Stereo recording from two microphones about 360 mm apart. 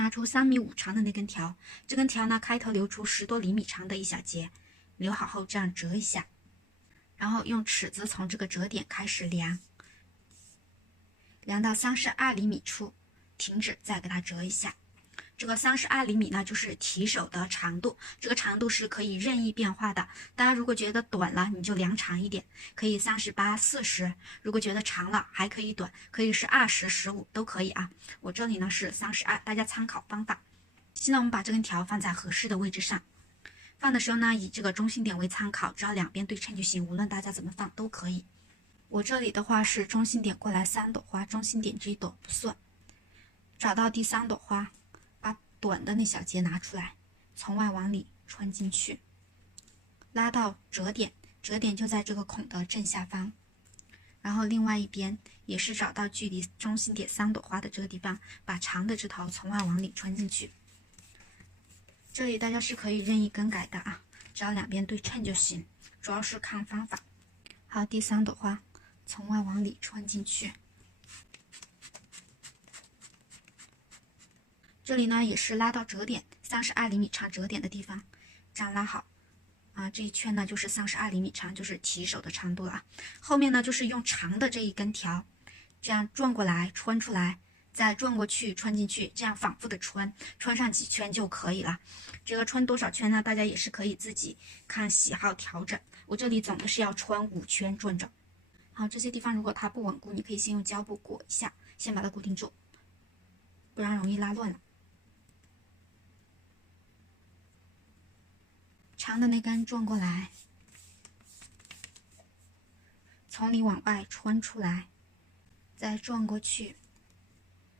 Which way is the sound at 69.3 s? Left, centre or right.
Centre.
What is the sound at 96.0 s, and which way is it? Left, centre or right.
A woman's voice, centre.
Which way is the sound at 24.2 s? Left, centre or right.
Centre.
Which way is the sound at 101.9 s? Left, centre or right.
Centre.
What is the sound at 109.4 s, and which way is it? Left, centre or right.
A woman's voice, centre.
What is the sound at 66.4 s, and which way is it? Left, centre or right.
A woman's voice, centre.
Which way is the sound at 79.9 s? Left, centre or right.
Centre.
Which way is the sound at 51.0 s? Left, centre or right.
Centre.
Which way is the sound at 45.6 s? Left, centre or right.
Centre.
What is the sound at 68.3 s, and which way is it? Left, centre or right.
Speech, right.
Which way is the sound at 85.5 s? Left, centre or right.
Centre.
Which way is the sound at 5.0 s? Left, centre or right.
Centre.